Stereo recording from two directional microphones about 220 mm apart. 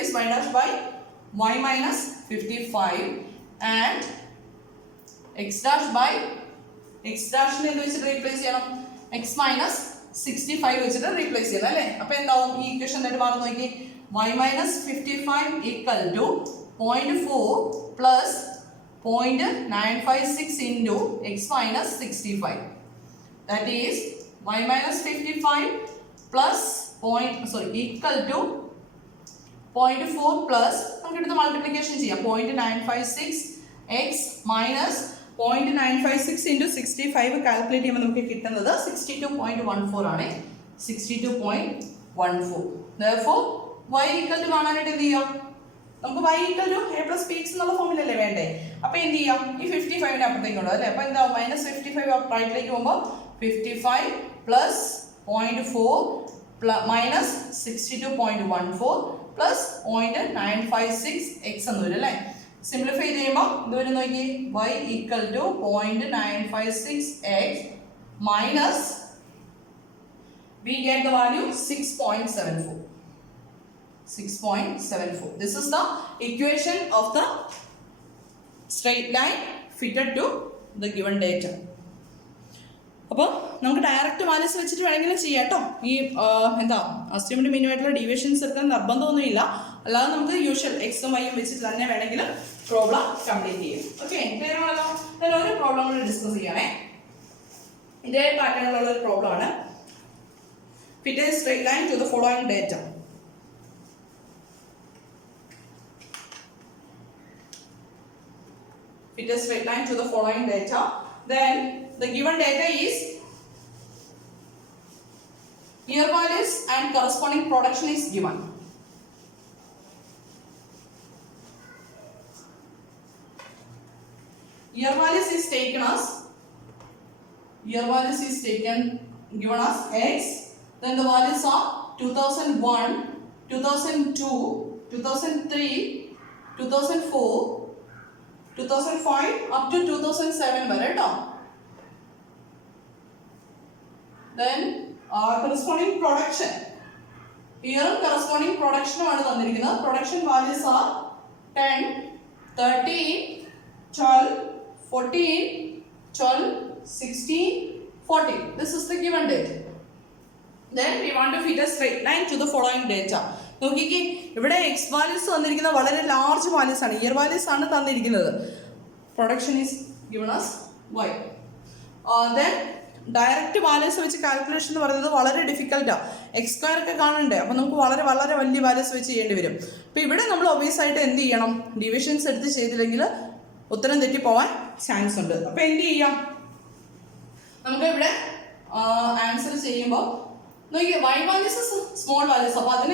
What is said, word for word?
x minus by y minus fifty-five and x dash by x dash ne endu vechitte replace cheyanam x minus sixty-five vechitte replace cheyanam alle appo endavum ee equation endu maarunnu nokki y minus fifty-five equal to zero point four plus zero point nine five six into x minus sixty-five, that is y minus fifty-five plus point sorry equal to zero point four plus നമുക്ക് എടുത്ത് multiplication ചെയ്യാം zero point nine five six x minus zero point nine five six into sixty-five calculate ചെയ്യുമ്പോൾ നമുക്ക് കിട്ടുന്നത് sixty-two point one four ആണ്. sixty-two point one four. Therefore y equal to കാണാനായിട്ട് എന്ത് ചെയ്യാം, നമുക്ക് y equal to a plus bx എന്നുള്ള ഫോമിലല്ലേ വേണ്ടേ. അപ്പോൾ എന്ത് ചെയ്യാം, ഈ fifty-five നെ അപ്പുറത്തേക്ക് കൊണ്ടുപോകും അല്ലേ. അപ്പോൾ എന്താ minus fifty-five റൈറ്റിലേക്ക് പോകുമ്പോൾ fifty-five plus zero point four minus sixty-two point one four plus zero point nine five six x എന്ന് വരും അല്ലേ. സിംപ്ലിഫൈ ചെയ്യുമ്പോൾ ഇത് വരും നോക്കി y equal to zero point nine five six x minus we get the value six point seven four. six point seven four. This is the equation of the straight line fitted to the given data. അപ്പോൾ നമുക്ക് direct values വെച്ചിട്ട് വേണമെങ്കിലും ചെയ്യാം കേട്ടോ. ഈ എന്താ assumed മീൻ ആയിട്ടുള്ള deviations എടുക്കാൻ നിർബന്ധമൊന്നുമില്ല. അല്ലാതെ നമുക്ക് യൂഷ്വൽ എക്സും വൈയും വെച്ചിട്ട് തന്നെ വേണമെങ്കിലും പ്രോബ്ലം കംപ്ലീറ്റ് ചെയ്യാം. ഓക്കെ, ക്ലിയർ ആണല്ലോ. then ഒരു പ്രോബ്ലം കൂടി ഡിസ്കസ് ചെയ്യണേ. ഇതേ പാറ്റേണിലുള്ള ഒരു പ്രോബ്ലം ആണ്. fit a straight line to the following data. fit a straight line to the following data. Then the given data is year values and corresponding production is given. Year values is taken as year values is taken given as x. Then the values are two thousand one, two thousand two, two thousand three, two thousand four, two thousand five up to two thousand seven വരെ ട്ടോ. Then uh, corresponding production, here corresponding production ആണ് തന്നിരിക്കുന്നത്. Production values are ten, thirteen, twelve, fourteen, twelve, sixteen, fourteen. This is the given data. Then we want to fit a straight line to the following data. നോക്കിക്കേ, ഇവിടെ X values തന്നിരിക്കുന്നത് വളരെ large values ആണ്. Year values ആണ് തന്നിരിക്കുന്നത്. Production is given as Y. Then direct values വെച്ച് calculation എന്ന് പറയുന്നത് വളരെ ഡിഫിക്കൽട്ടാണ്. എക്സ് സ്ക്വയർ ഒക്കെ കാണണ്ടേ, അപ്പോൾ നമുക്ക് വളരെ വളരെ വലിയ വാല്യൂസ് വെച്ച് ചെയ്യേണ്ടി വരും. അപ്പോൾ ഇവിടെ നമ്മൾ ഒബിയസ് ആയിട്ട് എന്ത് ചെയ്യണം, ഡിവിഷൻസ് എടുത്ത് ചെയ്തില്ലെങ്കിൽ ഉത്തരം തെറ്റിപ്പോവാൻ ചാൻസ് ഉണ്ട്. അപ്പോൾ എന്ത് ചെയ്യാം, നമുക്ക് ഇവിടെ ആൻസർ ചെയ്യുമ്പോൾ നോക്കിയാൽ വൈ വാല്യൂസ് സ്മോൾ വാല്യൂസ്, അപ്പോൾ അതിന്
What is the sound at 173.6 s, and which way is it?
A woman's voice, 30° left (ahead or behind).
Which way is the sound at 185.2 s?
45° left (ahead or behind).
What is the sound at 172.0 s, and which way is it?
A woman's voice, 15° left (ahead or behind).